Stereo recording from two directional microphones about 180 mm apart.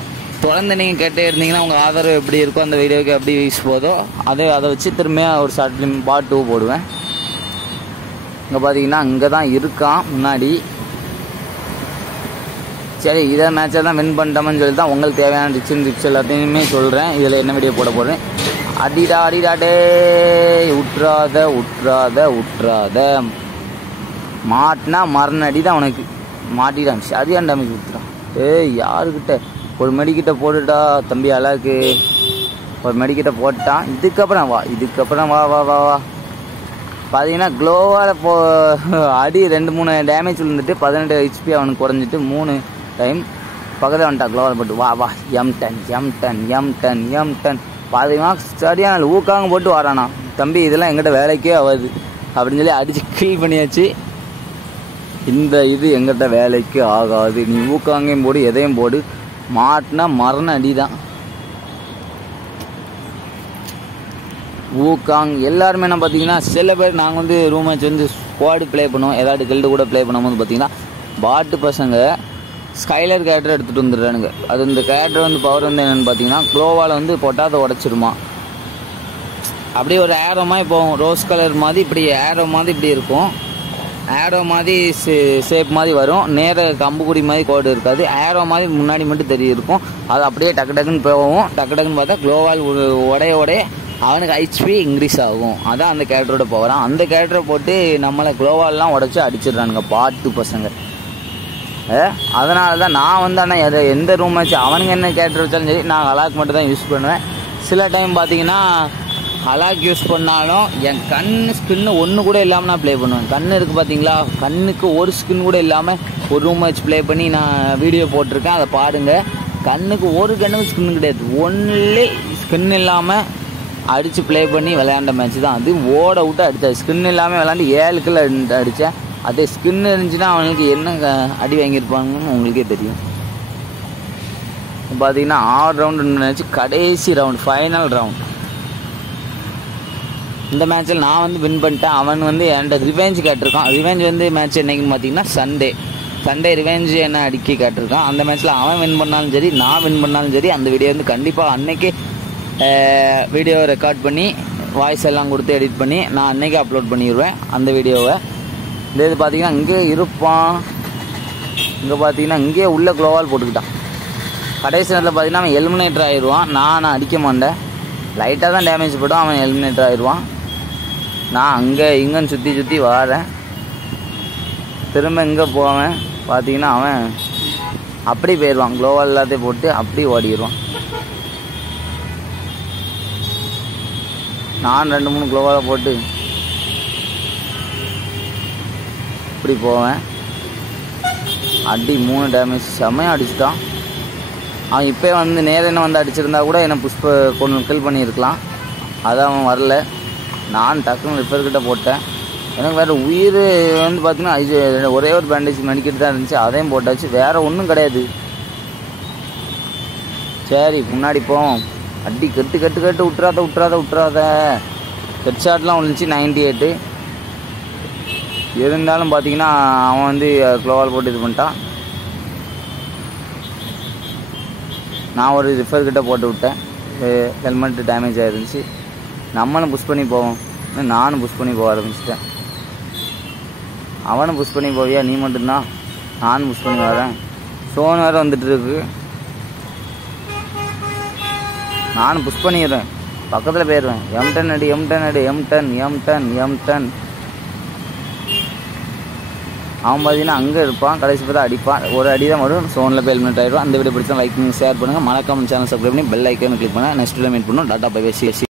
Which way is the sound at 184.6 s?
15° right (ahead or behind).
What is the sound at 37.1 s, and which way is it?
Speech, 20° right (ahead or behind).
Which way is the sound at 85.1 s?
40° right (ahead or behind).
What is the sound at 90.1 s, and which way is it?
Speech, 25° right (ahead or behind).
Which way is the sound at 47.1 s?
15° right (ahead or behind).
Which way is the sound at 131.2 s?
45° right (ahead or behind).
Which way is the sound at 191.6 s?
20° right (ahead or behind).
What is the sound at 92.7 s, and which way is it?
Speech, 35° right (ahead or behind).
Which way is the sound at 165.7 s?
35° right (ahead or behind).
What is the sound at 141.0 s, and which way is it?
Speech, 40° right (ahead or behind).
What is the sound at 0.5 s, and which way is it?
Speech, 55° right (ahead or behind).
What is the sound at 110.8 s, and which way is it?
Speech, 60° right (ahead or behind).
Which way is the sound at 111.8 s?
40° right (ahead or behind).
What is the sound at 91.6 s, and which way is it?
Speech, 40° right (ahead or behind).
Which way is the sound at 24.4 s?
15° right (ahead or behind).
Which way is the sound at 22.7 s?
35° right (ahead or behind).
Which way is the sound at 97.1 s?
45° right (ahead or behind).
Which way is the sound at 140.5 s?
40° right (ahead or behind).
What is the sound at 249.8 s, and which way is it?
Speech, 15° right (ahead or behind).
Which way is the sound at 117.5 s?
35° right (ahead or behind).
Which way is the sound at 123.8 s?
35° right (ahead or behind).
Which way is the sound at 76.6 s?
30° right (ahead or behind).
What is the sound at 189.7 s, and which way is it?
Speech, 15° right (ahead or behind).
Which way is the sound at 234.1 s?
15° right (ahead or behind).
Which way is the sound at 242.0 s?
15° right (ahead or behind).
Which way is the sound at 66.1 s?
30° right (ahead or behind).